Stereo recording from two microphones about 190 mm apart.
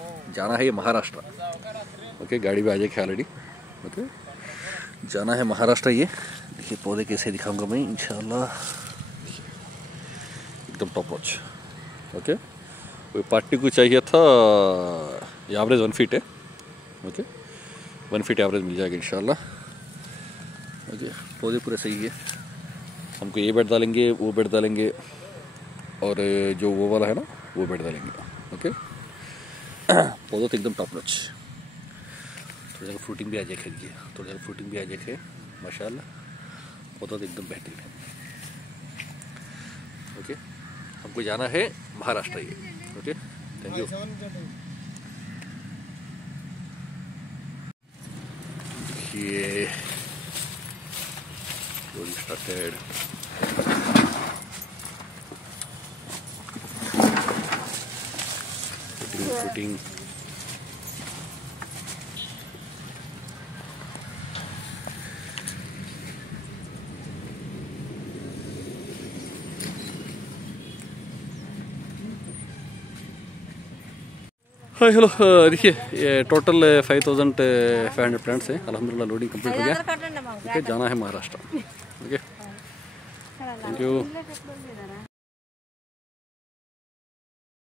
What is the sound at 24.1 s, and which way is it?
Speech, 10° left (ahead or behind).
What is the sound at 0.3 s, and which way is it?
Speech, 10° right (ahead or behind).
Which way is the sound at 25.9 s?
5° left (ahead or behind).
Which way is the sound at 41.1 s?
5° left (ahead or behind).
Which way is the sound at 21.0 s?
20° right (ahead or behind).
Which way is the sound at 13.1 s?
10° right (ahead or behind).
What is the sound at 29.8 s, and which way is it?
Speech, 20° right (ahead or behind).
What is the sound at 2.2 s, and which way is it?
Speech, centre (ahead or behind).